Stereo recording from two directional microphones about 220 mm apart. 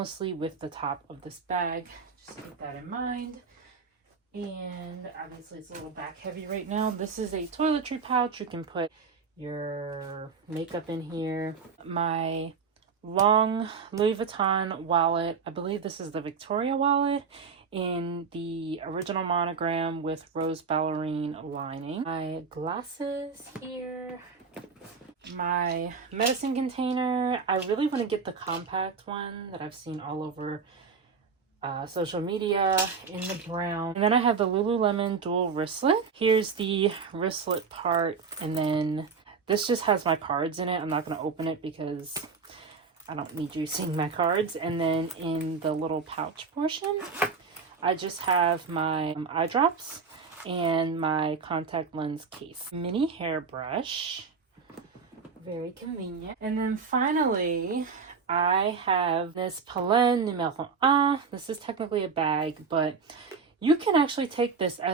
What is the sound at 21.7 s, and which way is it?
Speech, 30° right (ahead or behind).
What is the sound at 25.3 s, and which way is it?
Speech, 35° right (ahead or behind).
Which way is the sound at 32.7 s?
5° right (ahead or behind).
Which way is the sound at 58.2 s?
25° right (ahead or behind).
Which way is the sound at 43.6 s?
20° right (ahead or behind).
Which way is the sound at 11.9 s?
30° right (ahead or behind).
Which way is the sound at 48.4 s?
25° right (ahead or behind).